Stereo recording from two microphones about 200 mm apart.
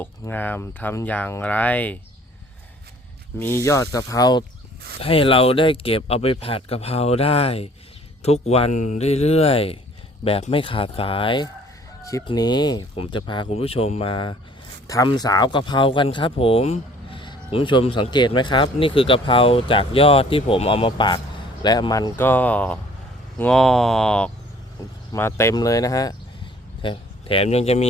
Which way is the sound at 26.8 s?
30° left (ahead or behind).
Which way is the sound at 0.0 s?
10° left (ahead or behind).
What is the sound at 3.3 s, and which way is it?
Speech, 10° left (ahead or behind).